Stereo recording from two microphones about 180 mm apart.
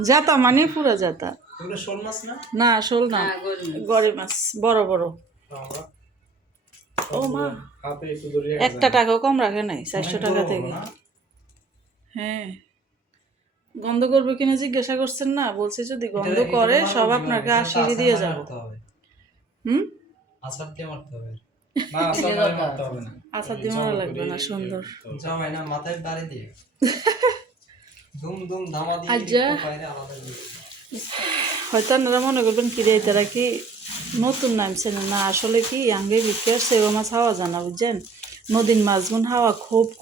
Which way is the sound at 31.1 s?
25° right (ahead or behind).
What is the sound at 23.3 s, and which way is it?
Speech, 20° right (ahead or behind).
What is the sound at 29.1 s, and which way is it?
Speech, 25° right (ahead or behind).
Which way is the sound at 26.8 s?
20° right (ahead or behind).